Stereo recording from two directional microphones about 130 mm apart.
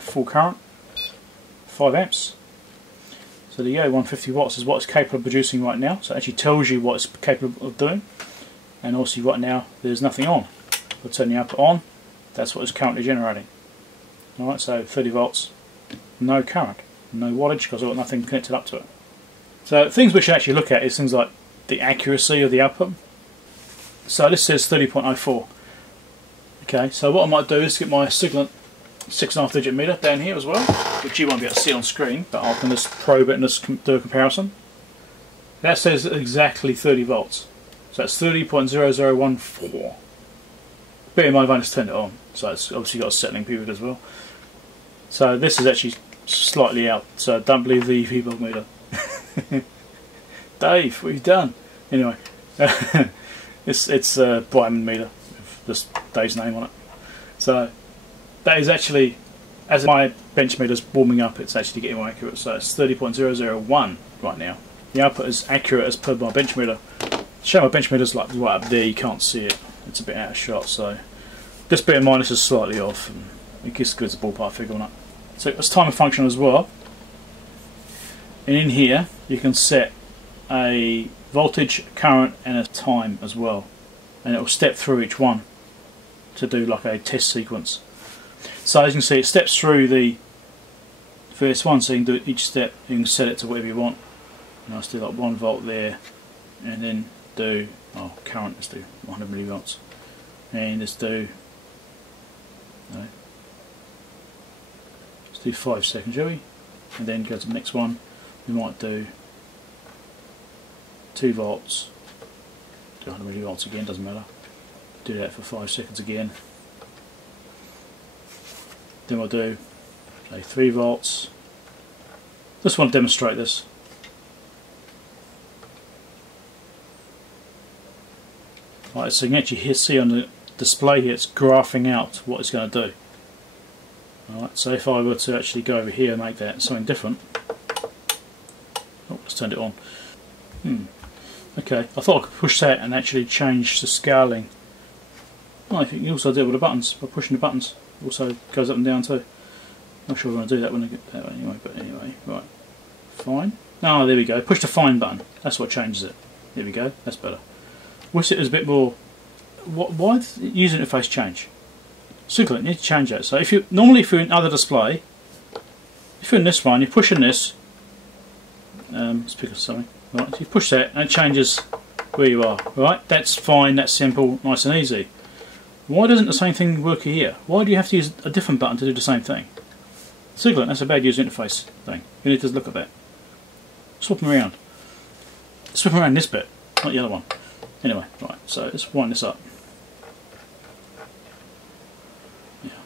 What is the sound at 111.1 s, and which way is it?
Speech, 30° right (ahead or behind).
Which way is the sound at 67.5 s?
25° right (ahead or behind).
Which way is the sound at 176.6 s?
30° right (ahead or behind).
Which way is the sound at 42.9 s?
20° right (ahead or behind).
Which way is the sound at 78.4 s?
25° right (ahead or behind).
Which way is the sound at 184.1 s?
25° right (ahead or behind).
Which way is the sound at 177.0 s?
40° right (ahead or behind).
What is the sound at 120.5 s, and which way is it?
Speech, 30° right (ahead or behind).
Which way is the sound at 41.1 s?
20° right (ahead or behind).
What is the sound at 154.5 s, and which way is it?
Speech, 20° right (ahead or behind).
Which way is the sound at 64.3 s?
30° right (ahead or behind).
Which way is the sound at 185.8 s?
30° right (ahead or behind).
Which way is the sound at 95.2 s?
30° right (ahead or behind).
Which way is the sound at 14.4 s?
30° right (ahead or behind).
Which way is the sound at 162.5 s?
35° right (ahead or behind).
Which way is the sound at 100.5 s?
30° right (ahead or behind).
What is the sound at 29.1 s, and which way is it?
Speech, 15° right (ahead or behind).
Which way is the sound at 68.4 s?
40° right (ahead or behind).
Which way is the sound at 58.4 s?
20° right (ahead or behind).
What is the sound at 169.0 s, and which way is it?
Speech, 35° right (ahead or behind).